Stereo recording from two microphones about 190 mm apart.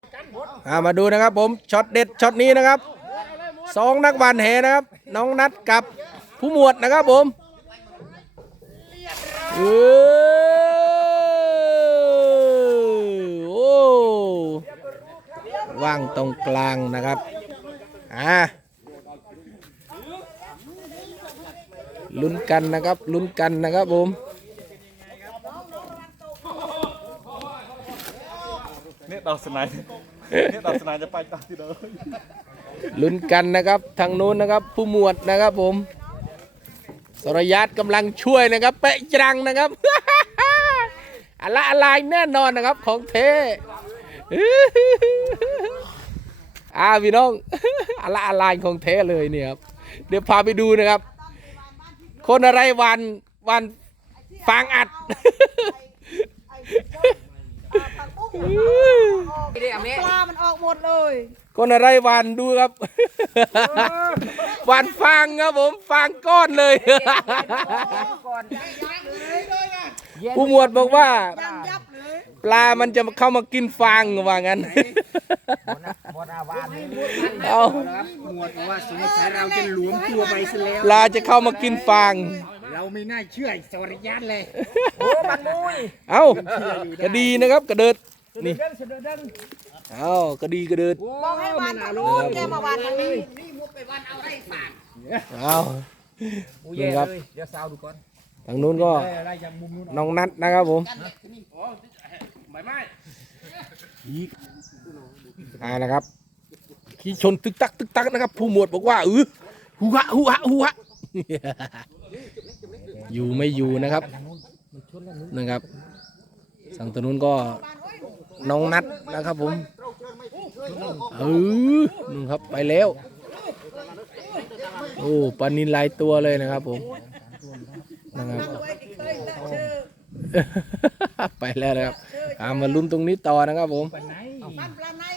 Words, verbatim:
มาดูนะครับผมช็อตเด็ดช็อตนี้นะครับสองนักบาลแหนะครับน้องนัดกับผู้หมวดนะครับผมโอ้โอ้ว่างตรงกลางนะครับอ่าลุ้นกันนะครับลุ้นกันนะครับผมเนี่ยดอกสไนด์เนี่ยดอกสไนด์จะไปตามที่เดิมลุ้นกันนะครับทางโน้นนะครับผู้หมวดนะครับผมสรยัตกำลังช่วยนะครับเป๊ะจังนะครับอะไรอะไรแน่นอนนะครับของเทอ่าพี่น้องอะไรอะไรของเทเลยเนี่ยครับเดี๋ยวพาไปดูนะครับคนอะไรวันวันฟางอัดปลามันออกหมดเลยคนอะไรวันดูครับวันฟางครับผมฟางก้อนเลยผู้หมวดบอกว่าปลามันจะเข้ามากินฟางว่างั้นเอาหมวดบอกว่าสงสัยเราจะหลวมตัวไปซะแล้วปลาจะเข้ามากินฟางเราไม่น่าเชื่อสรยัตเลยโอ้มันมุยเอ้ากระดีนะครับกระเดิดนี่เอ้ากระดีกระเดิดมองให้วันทางนู้นแกมาวันทางนี้นี่มุดไปวันเอาได้ฝากเอาดูครับเดี๋ยวสาวดูก่อนทางนู้นก็น้องนัดนะครับผมอ่านะครับขี่ชนตึกตักตึกตักนะครับผู้หมวดบอกว่าเออหัวหัวหัวอยู่ไม่อยู่นะครับนะครับสั่งตัวนู้นก็น้องนัดนะครับผมเออนึงครับไปแล้วโอ้ปลานิลลายตัวเลยนะครับผมนะครับไปแล้วนะครับมาลุ้นตรงนี้ต่อนะครับผม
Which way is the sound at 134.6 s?
55° right (ahead or behind).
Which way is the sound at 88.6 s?
45° left (ahead or behind).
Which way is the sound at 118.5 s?
Centre (ahead or behind).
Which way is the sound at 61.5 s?
10° left (ahead or behind).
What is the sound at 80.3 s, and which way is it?
Speech, 65° left (ahead or behind).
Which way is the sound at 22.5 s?
Centre (ahead or behind).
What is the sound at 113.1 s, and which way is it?
Speech, 5° left (ahead or behind).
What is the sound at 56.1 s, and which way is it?
Whimper, 5° right (ahead or behind).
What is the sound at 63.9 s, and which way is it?
Speech, 10° right (ahead or behind).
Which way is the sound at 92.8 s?
35° left (ahead or behind).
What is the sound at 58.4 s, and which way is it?
Speech, 5° right (ahead or behind).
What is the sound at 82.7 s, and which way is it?
Speech, 60° left (ahead or behind).